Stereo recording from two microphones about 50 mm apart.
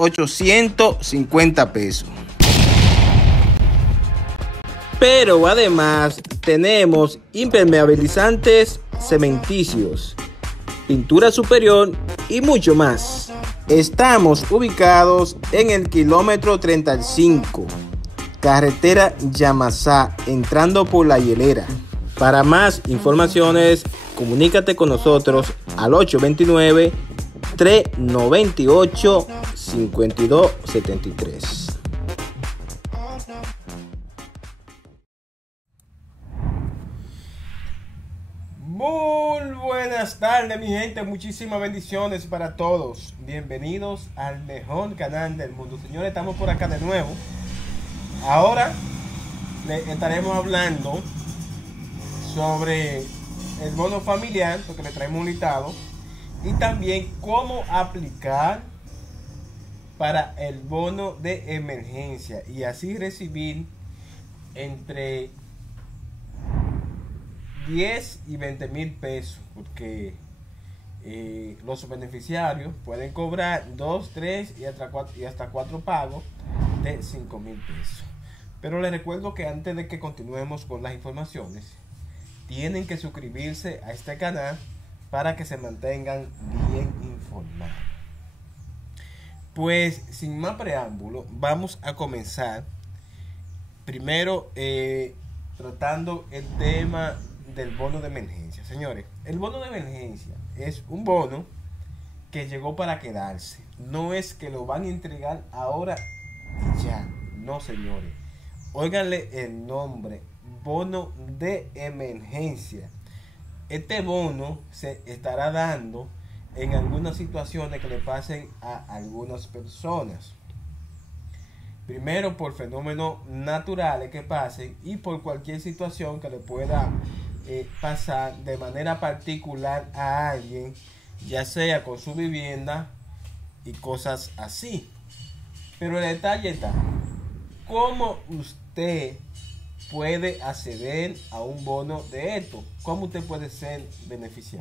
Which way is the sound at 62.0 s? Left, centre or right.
Centre.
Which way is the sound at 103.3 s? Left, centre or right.
Centre.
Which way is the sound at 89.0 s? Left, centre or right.
Centre.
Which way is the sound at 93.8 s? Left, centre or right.
Centre.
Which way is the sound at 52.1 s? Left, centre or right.
Centre.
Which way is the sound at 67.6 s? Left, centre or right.
Centre.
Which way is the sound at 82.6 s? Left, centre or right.
Centre.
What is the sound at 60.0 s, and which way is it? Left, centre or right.
Speech, centre.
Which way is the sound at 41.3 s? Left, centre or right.
Centre.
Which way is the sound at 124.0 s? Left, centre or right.
Centre.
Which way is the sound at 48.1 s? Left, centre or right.
Centre.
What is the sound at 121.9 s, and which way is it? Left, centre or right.
Speech, centre.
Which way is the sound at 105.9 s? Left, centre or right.
Centre.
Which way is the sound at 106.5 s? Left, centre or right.
Centre.